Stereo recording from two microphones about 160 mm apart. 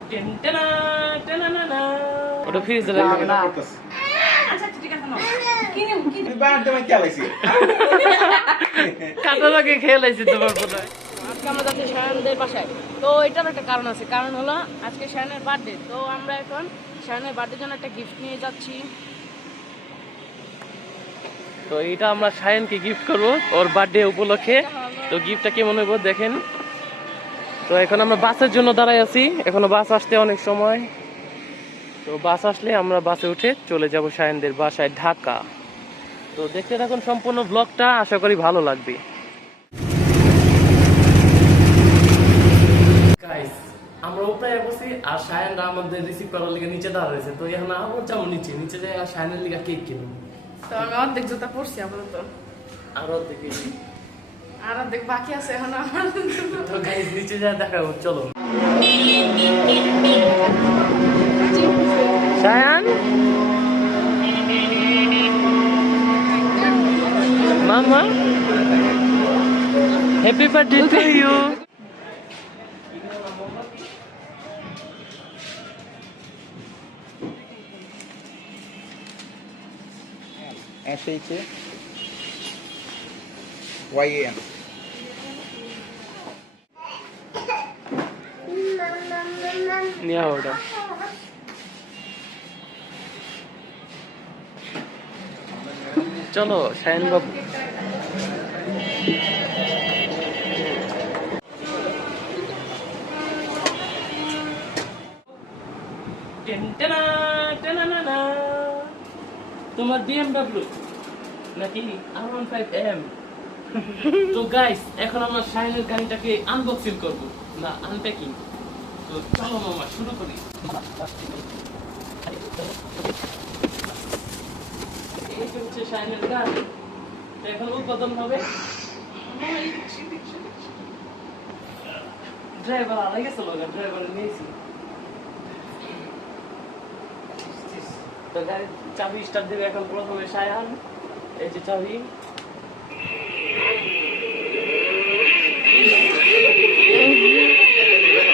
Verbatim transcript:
ওটা ফ্রিজে রাখবে না। আচ্ছা ঠিক আছে নাও কি নিউ কি বাড়তে মে কি লাইছি কাটা লাগে খেলাইছি তোমার বোধহয়। আজকে আমরা যাচ্ছি শায়নদের বাসায়। তো এটার একটা কারণ আছে, কারণ হলো আজকে শায়নের বার্থডে। তো আমরা এখন শায়নের বার্থডের জন্য একটা গিফট নিয়ে যাচ্ছি। তো এটা আমরা শায়নকে গিফট করব ওর বার্থডে উপলক্ষে। তো গিফটটা কেমন হইব দেখেন। তো এখন আমরা বাসের জন্য দাঁড়ায় আছি, এখনো বাস আসতে অনেক সময়। তো বাস আসলে আমরা বাসে উঠে চলে যাব শায়নদের বাসায় ঢাকা। তো দেখতে থাকুন সম্পূর্ণ ব্লগটা, আশা করি ভালো লাগবে। গাইস আমরা উপরে বসি আর শায়নরা আমাদের রিসিভ করার লিগে নিচে দাঁড়াইছে। তো এখন আমরা যাবো নিচে, নিচে যাই আর শায়নের লিগে কেক কিনবো। তো আমি অর্ধেক জুতা পরছি আপাতত, আর অর্ধেক আর অর্ধেক বাকি আছে এখন আমার। তো গাইস নিচে যা দেখাবো, চলো। শায়ন মামা happy birthday to you. S H A Y A N নিয়া ওটা চলো শায়ন বাবু। তোমার বিএমডব্লিউ নাকি আর ওয়ান ফাইভ এম। তো গাইস এখন আমরা শায়নের গাড়িটাকে আনবক্সিং করব না আনপ্যাকিং। তো চলো মামা শুরু করি। এই হচ্ছে শায়নের গাড়ি। তো এখন উদ্বোধন হবে। ড্রাইভার আলাই গেছে, লোক ড্রাইভার নিয়েছি। তো গাড়ি চাবি স্টার্ট দেবে এখন প্রথমে শায়ন। এই যে চাবি,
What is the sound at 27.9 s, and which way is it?
Speech, 20° left (ahead or behind).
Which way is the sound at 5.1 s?
15° left (ahead or behind).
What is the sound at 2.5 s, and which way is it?
Speech, centre (ahead or behind).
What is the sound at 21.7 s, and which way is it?
A man's voice, 10° left (ahead or behind).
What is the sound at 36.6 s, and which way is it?
Speech, 10° left (ahead or behind).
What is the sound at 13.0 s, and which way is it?
Speech, 5° left (ahead or behind).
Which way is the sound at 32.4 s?
10° left (ahead or behind).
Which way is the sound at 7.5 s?
5° left (ahead or behind).